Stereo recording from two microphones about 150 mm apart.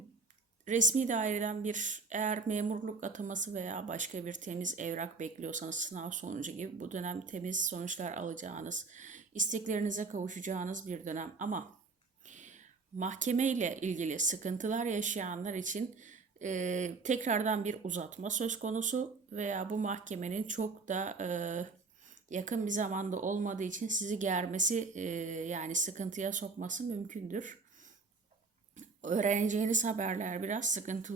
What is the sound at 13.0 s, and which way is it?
A woman's voice, 55° right (ahead or behind).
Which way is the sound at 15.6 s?
55° right (ahead or behind).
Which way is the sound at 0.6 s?
55° right (ahead or behind).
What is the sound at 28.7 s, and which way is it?
Speech, 55° right (ahead or behind).